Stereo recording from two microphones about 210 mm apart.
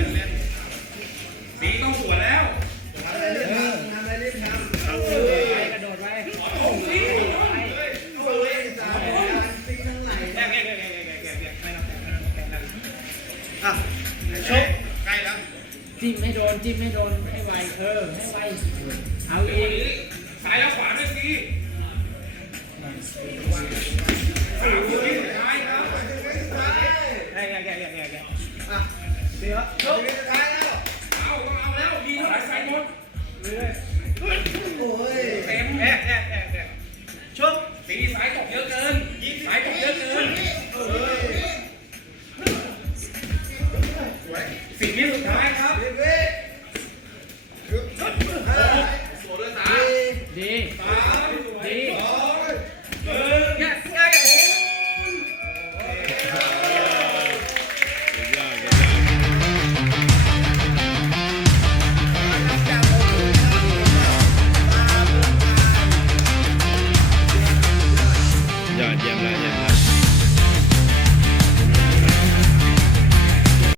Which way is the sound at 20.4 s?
55° right (ahead or behind).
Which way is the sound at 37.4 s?
55° right (ahead or behind).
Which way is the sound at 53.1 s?
60° right (ahead or behind).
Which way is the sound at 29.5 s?
60° right (ahead or behind).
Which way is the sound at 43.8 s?
55° right (ahead or behind).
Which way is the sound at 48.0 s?
60° right (ahead or behind).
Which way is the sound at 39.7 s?
60° right (ahead or behind).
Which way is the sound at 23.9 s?
60° right (ahead or behind).